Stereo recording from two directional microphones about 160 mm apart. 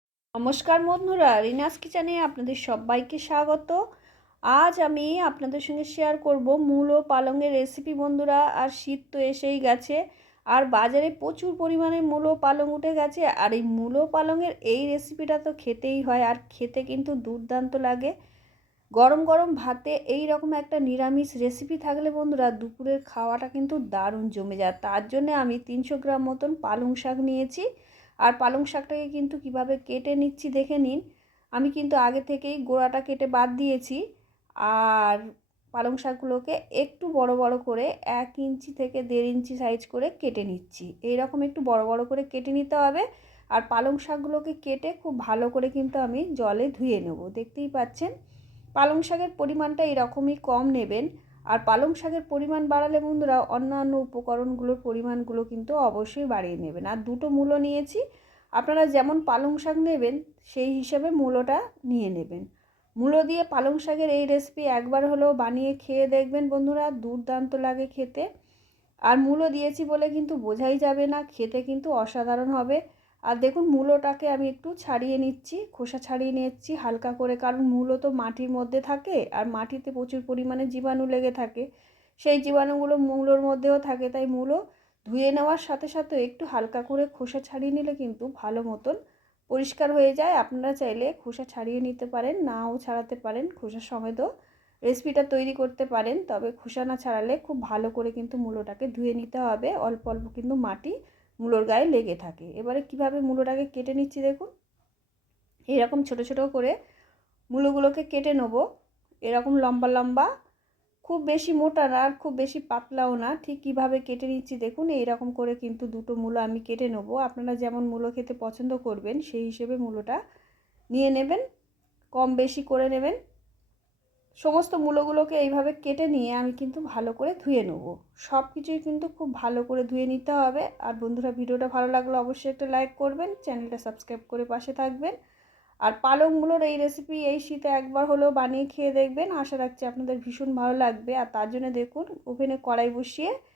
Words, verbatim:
নমস্কার বন্ধুরা, রিনাস কিচেনে আপনাদের সবাইকে স্বাগত। আজ আমি আপনাদের সঙ্গে শেয়ার করব মূলো পালংয়ের রেসিপি বন্ধুরা। আর শীত তো এসেই গেছে, আর বাজারে প্রচুর পরিমাণে মূলো পালং উঠে গেছে। আর এই মূলো পালংয়ের এই রেসিপিটা তো খেতেই হয়, আর খেতে কিন্তু দুর্দান্ত লাগে। গরম গরম ভাতে এই রকম একটা নিরামিষ রেসিপি থাকলে বন্ধুরা দুপুরের খাওয়াটা কিন্তু দারুণ জমে যায়। তার জন্য আমি তিনশো গ্রাম মতন পালং শাক নিয়েছি। আর পালং শাকটাকে কিন্তু কিভাবে কেটে নিচ্ছি দেখে নিন। আমি কিন্তু আগে থেকেই গোড়াটা কেটে বাদ দিয়েছি। আর পালং শাকগুলোকে একটু বড় বড় করে এক ইঞ্চি থেকে দেড় ইঞ্চি সাইজ করে কেটে নিচ্ছি। এইরকম একটু বড় বড় করে কেটে নিতে হবে। আর পালং শাকগুলোকে কেটে খুব ভালো করে কিন্তু আমি জলে ধুয়ে নেব। দেখতেই পাচ্ছেন পালং শাকের পরিমাণটা এরকমই কম নেবেন। আর পালং শাকের পরিমাণ বাড়ালে বন্ধুরা অন্যান্য উপকরণগুলোর পরিমাণগুলো কিন্তু অবশ্যই বাড়িয়ে নেবেন। আর দুটো মূলো নিয়েছি, আপনারা যেমন পালং শাক নেবেন সেই হিসাবে মূলোটা নিয়ে নেবেন। মূলো দিয়ে পালং শাকের এই রেসিপি একবার হলেও বানিয়ে খেয়ে দেখবেন বন্ধুরা, দুর্দান্ত লাগে খেতে। আর মূলো দিয়েছি বলে কিন্তু বোঝাই যাবে না, খেতে কিন্তু অসাধারণ হবে। আর দেখুন মূলোটাকে আমি একটু ছাড়িয়ে নিচ্ছি, খোসা ছাড়িয়ে নিচ্ছি হালকা করে, কারণ মূলো তো মাটির মধ্যে থাকে আর মাটিতে প্রচুর পরিমাণে জীবাণু লেগে থাকে। সেই জীবাণুগুলো মূলোর মধ্যেও থাকে, তাই মূলো ধুয়ে নেওয়ার সাথে সাথে একটু হালকা করে খোসা ছাড়িয়ে নিলে কিন্তু ভালো মতন পরিষ্কার হয়ে যায়। আপনারা চাইলে খোসা ছাড়িয়ে নিতে পারেন, নাও ছাড়াতে পারেন, খোসা সমেতও রেসিপিটা তৈরি করতে পারেন। তবে খোসা না ছাড়ালে খুব ভালো করে কিন্তু মূলোটাকে ধুয়ে নিতে হবে। অল্প অল্প কিন্তু মাটি মূলোর গায়ে লেগে থাকে। এবারে কিভাবে মূলোটাকে কেটে নিচ্ছি দেখুন। এরকম ছোট ছোট করে মূলোগুলোকে কেটে নেব, এরকম লম্বা লম্বা, খুব বেশি মোটা না আর খুব বেশি পাতলাও না। ঠিক কীভাবে কেটে নিচ্ছি দেখুন। এইরকম করে কিন্তু দুটো মূলো আমি কেটে নেব। আপনারা যেমন মূলো খেতে পছন্দ করবেন সেই হিসেবে মূলোটা নিয়ে নেবেন, কম বেশি করে নেবেন। সমস্ত মূলোগুলোকে এইভাবে কেটে নিয়ে আমি কিন্তু ভালো করে ধুয়ে নেব। সব কিছুই কিন্তু খুব ভালো করে ধুয়ে নিতে হবে। আর বন্ধুরা ভিডিওটা ভালো লাগলে অবশ্যই একটা লাইক করবেন, চ্যানেলটা সাবস্ক্রাইব করে পাশে থাকবেন। আর পালং মূলোর এই রেসিপি এই শীতে একবার হলেও বানিয়ে খেয়ে দেখবেন, আশা রাখছি আপনাদের ভীষণ ভালো লাগবে। আর তার জন্য দেখুন ওভেনে কড়াই বসিয়ে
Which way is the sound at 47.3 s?
45° right (ahead or behind).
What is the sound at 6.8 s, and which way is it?
A woman's voice, 45° right (ahead or behind).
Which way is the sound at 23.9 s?
45° right (ahead or behind).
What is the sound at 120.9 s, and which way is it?
A woman's voice, 45° right (ahead or behind).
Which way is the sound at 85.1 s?
45° right (ahead or behind).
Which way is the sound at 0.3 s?
45° right (ahead or behind).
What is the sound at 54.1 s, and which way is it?
Speech, 30° right (ahead or behind).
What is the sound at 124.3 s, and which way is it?
A woman's voice, 50° right (ahead or behind).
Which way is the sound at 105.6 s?
45° right (ahead or behind).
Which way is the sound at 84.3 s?
35° right (ahead or behind).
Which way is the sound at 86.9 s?
30° right (ahead or behind).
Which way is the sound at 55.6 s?
45° right (ahead or behind).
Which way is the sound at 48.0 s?
45° right (ahead or behind).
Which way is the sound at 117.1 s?
45° right (ahead or behind).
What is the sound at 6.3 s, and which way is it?
Speech, 35° right (ahead or behind).